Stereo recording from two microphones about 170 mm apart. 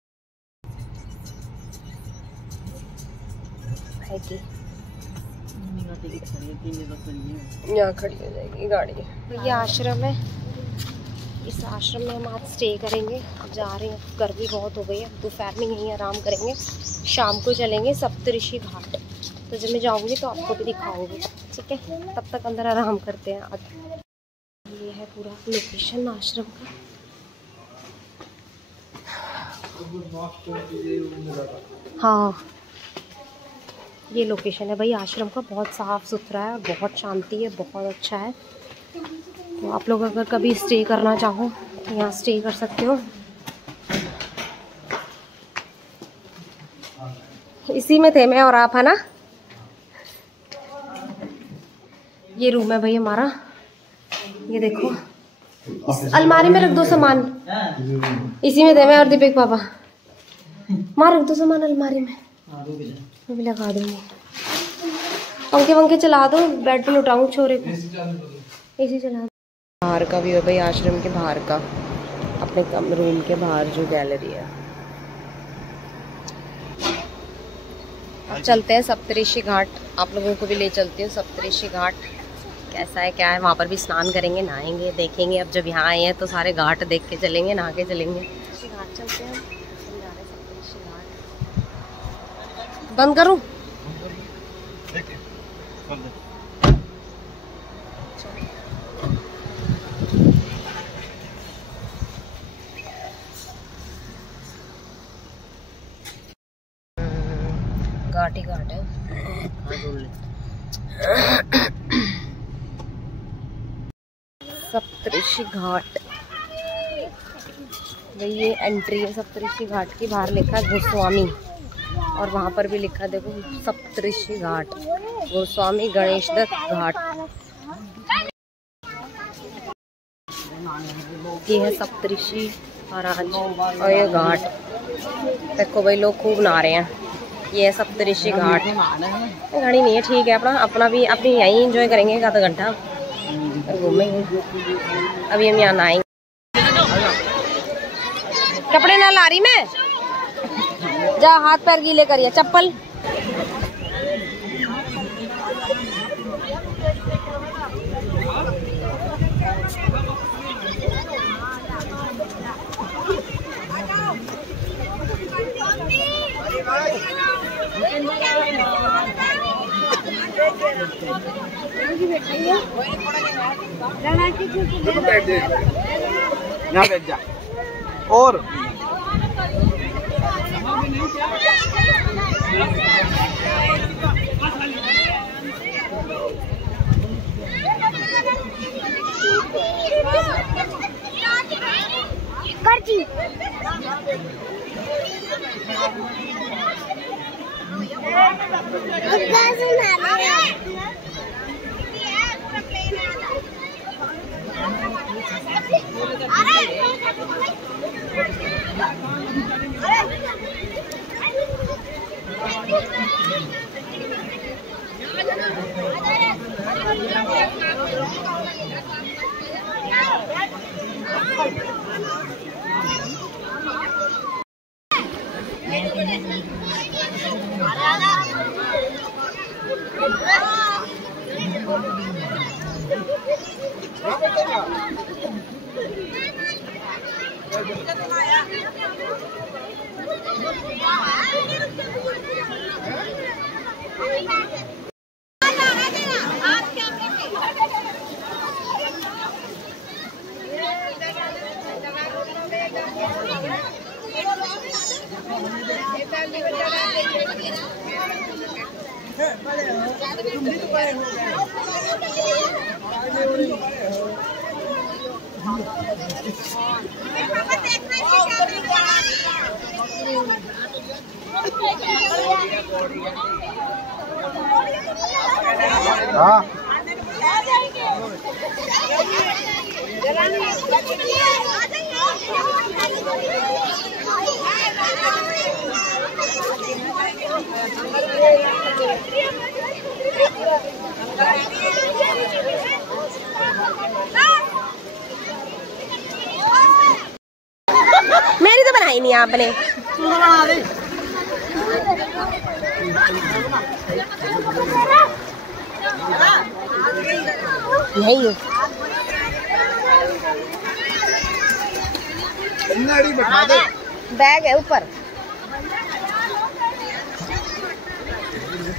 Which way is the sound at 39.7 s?
10° right (ahead or behind).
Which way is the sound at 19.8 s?
5° right (ahead or behind).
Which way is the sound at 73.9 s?
15° right (ahead or behind).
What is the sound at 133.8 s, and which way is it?
A child's voice, 15° right (ahead or behind).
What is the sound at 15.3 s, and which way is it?
Speech, 5° right (ahead or behind).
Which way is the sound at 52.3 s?
Centre (ahead or behind).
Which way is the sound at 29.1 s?
15° right (ahead or behind).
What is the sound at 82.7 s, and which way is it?
Speech, 10° right (ahead or behind).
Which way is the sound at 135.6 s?
20° right (ahead or behind).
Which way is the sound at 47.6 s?
10° right (ahead or behind).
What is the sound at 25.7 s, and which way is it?
A woman's voice, 20° right (ahead or behind).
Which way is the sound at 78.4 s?
10° right (ahead or behind).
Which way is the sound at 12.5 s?
5° right (ahead or behind).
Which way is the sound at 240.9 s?
10° right (ahead or behind).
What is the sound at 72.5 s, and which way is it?
Speech, 25° right (ahead or behind).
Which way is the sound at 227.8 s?
Centre (ahead or behind).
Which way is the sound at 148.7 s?
5° right (ahead or behind).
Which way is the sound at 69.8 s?
5° right (ahead or behind).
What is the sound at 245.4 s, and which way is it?
Children playing, 5° left (ahead or behind).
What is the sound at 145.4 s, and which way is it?
Speech, 5° right (ahead or behind).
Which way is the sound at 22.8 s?
10° right (ahead or behind).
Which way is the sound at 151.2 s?
25° right (ahead or behind).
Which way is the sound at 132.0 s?
10° right (ahead or behind).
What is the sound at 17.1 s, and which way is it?
A woman's voice, 10° right (ahead or behind).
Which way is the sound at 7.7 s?
10° right (ahead or behind).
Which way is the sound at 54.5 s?
Centre (ahead or behind).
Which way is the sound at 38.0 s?
20° right (ahead or behind).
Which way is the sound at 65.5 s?
5° right (ahead or behind).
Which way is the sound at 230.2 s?
5° right (ahead or behind).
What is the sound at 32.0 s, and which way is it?
A woman's voice, 25° right (ahead or behind).